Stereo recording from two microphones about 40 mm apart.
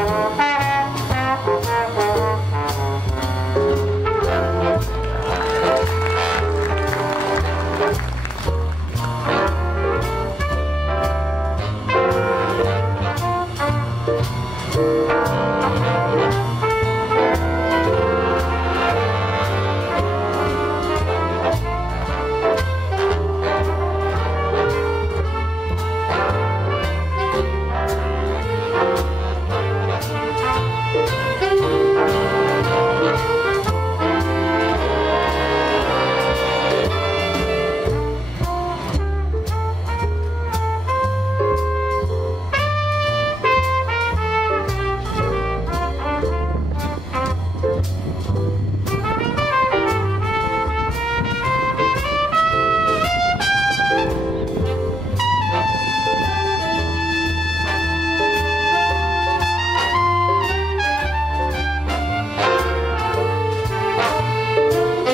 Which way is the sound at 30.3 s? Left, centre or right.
Centre.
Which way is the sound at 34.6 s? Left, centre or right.
Right.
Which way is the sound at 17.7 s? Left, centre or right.
Centre.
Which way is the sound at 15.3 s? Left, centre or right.
Right.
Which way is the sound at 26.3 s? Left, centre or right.
Centre.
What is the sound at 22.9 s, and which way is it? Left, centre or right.
Music, right.